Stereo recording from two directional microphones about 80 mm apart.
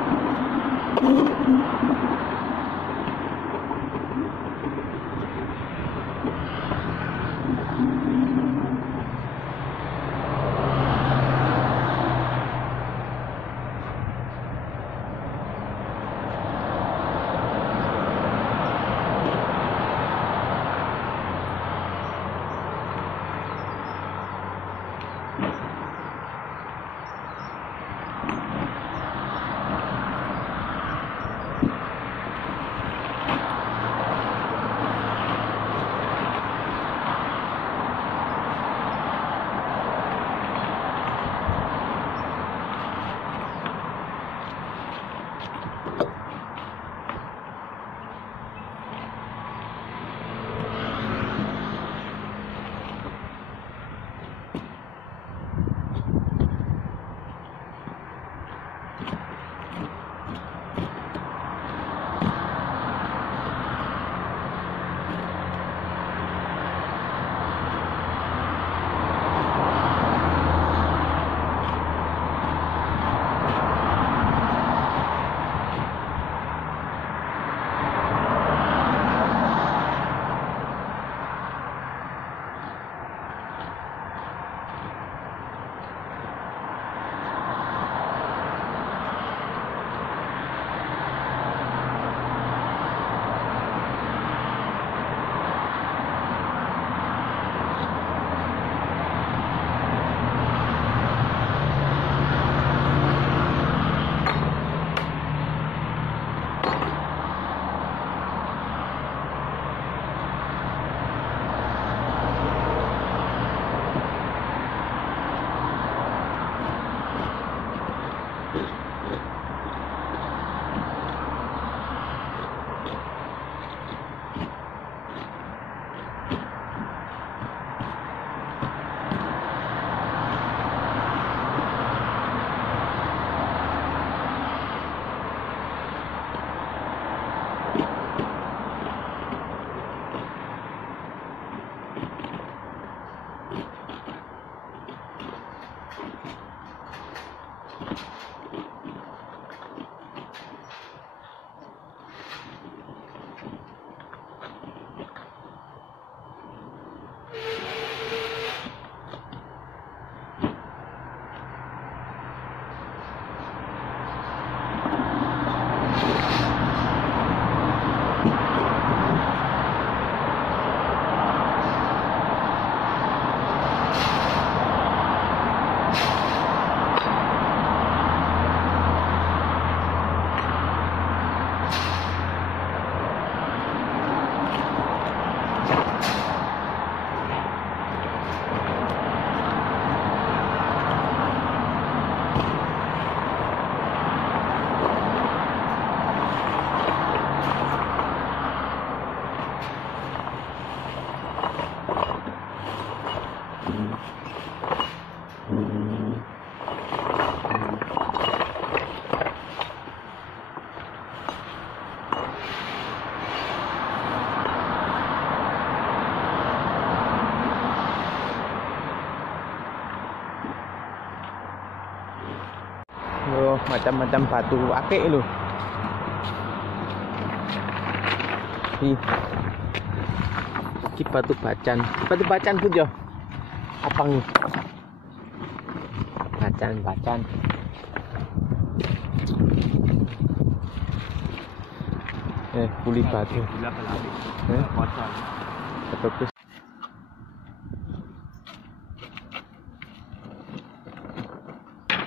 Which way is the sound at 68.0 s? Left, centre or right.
Centre.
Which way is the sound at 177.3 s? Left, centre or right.
Centre.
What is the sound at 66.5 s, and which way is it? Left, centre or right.
Vehicle, right.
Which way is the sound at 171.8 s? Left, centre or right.
Centre.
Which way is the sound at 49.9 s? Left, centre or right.
Centre.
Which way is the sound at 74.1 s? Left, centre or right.
Centre.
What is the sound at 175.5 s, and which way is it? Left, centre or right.
Vehicle, centre.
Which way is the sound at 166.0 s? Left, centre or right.
Centre.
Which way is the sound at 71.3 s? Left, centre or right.
Centre.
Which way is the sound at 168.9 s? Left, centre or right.
Right.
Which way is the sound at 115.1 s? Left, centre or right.
Centre.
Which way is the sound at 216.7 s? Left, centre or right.
Centre.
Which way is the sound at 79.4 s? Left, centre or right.
Right.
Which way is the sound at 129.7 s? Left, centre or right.
Right.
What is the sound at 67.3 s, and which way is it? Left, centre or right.
Vehicle, centre.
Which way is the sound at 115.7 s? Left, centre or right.
Right.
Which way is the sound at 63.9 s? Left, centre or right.
Centre.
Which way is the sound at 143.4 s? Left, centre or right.
Centre.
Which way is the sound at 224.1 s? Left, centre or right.
Centre.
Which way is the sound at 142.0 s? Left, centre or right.
Centre.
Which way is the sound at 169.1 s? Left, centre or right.
Centre.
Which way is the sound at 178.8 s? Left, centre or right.
Centre.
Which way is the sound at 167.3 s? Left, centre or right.
Centre.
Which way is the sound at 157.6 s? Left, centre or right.
Centre.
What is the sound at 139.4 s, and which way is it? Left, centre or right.
Vehicle, centre.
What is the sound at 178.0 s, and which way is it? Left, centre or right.
Vehicle, centre.